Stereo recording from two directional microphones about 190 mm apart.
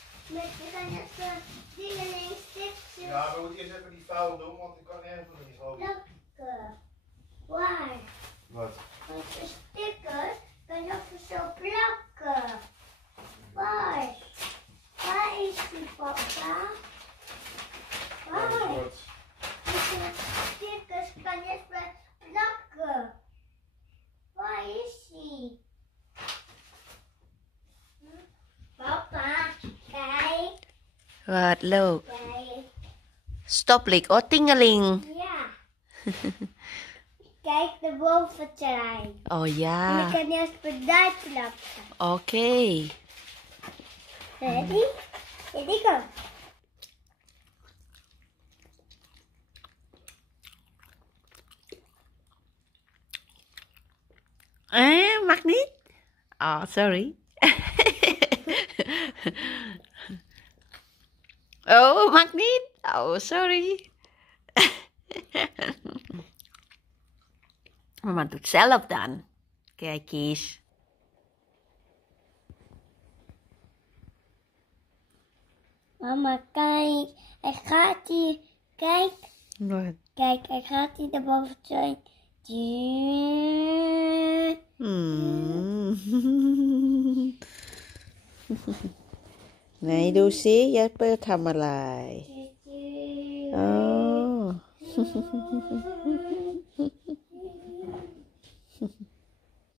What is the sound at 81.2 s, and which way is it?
Speech, 65° right (ahead or behind).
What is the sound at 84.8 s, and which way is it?
Humming, 5° right (ahead or behind).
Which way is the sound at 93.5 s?
5° left (ahead or behind).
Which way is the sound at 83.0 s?
25° right (ahead or behind).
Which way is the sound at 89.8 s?
Centre (ahead or behind).